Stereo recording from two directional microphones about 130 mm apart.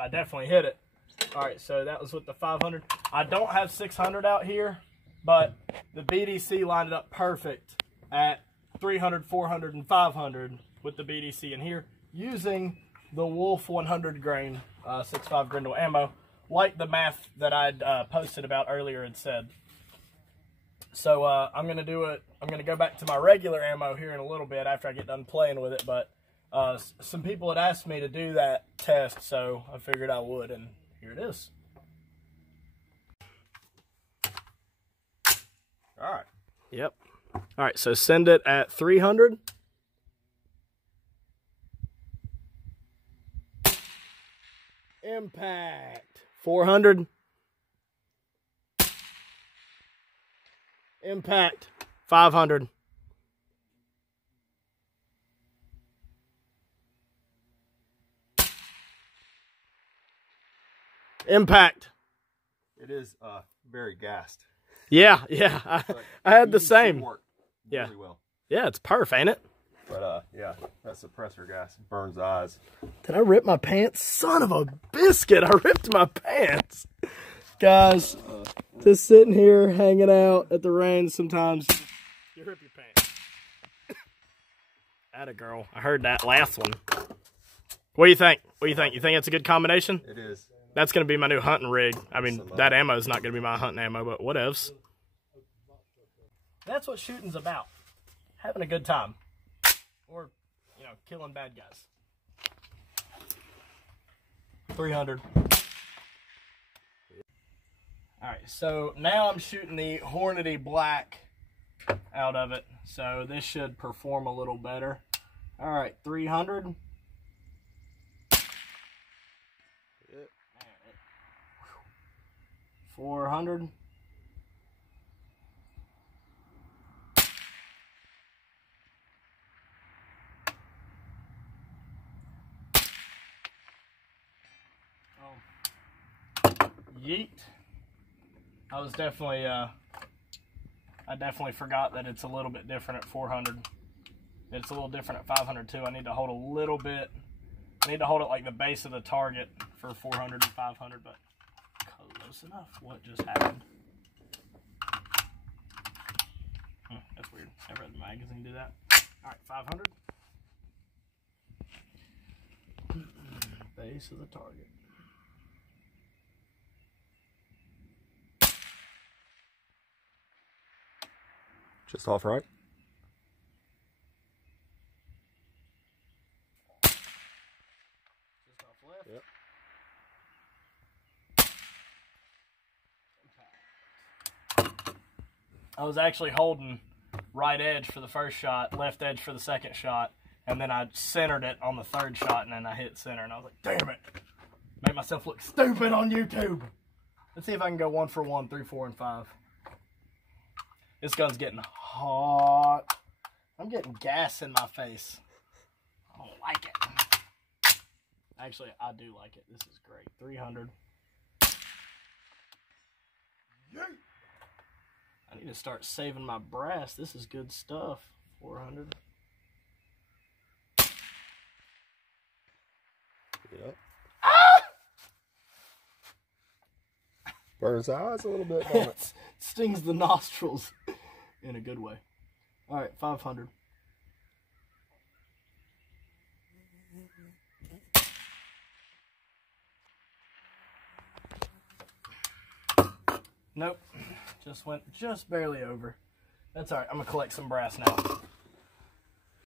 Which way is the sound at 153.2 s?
25° right (ahead or behind).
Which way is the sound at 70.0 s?
25° left (ahead or behind).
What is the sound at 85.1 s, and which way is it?
Speech, 5° right (ahead or behind).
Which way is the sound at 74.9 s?
5° left (ahead or behind).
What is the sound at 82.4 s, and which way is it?
Speech, 5° right (ahead or behind).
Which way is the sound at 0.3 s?
5° left (ahead or behind).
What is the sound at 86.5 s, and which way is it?
Speech, 20° right (ahead or behind).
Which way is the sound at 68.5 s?
Centre (ahead or behind).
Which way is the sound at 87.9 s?
Centre (ahead or behind).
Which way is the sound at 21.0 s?
20° left (ahead or behind).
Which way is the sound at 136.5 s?
20° right (ahead or behind).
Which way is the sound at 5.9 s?
20° left (ahead or behind).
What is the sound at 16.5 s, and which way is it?
Speech, 10° left (ahead or behind).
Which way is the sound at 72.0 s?
20° left (ahead or behind).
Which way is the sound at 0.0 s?
15° left (ahead or behind).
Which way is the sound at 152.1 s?
25° right (ahead or behind).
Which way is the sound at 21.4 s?
10° left (ahead or behind).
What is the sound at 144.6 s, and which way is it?
Speech, centre (ahead or behind).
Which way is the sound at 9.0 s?
15° left (ahead or behind).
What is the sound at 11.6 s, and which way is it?
Speech, 25° left (ahead or behind).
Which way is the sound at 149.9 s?
20° right (ahead or behind).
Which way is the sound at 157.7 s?
10° right (ahead or behind).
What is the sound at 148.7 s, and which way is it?
Speech, 10° left (ahead or behind).